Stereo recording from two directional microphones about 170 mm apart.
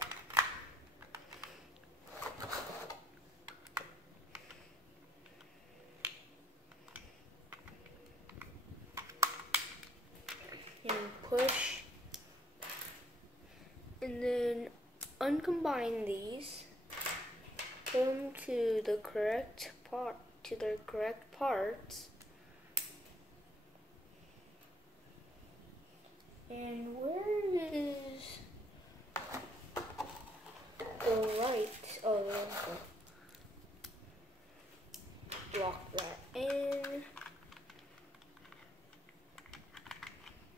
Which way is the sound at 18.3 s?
5° right (ahead or behind).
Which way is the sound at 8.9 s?
15° right (ahead or behind).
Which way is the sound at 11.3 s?
20° right (ahead or behind).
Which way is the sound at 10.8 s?
35° right (ahead or behind).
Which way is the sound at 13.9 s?
5° left (ahead or behind).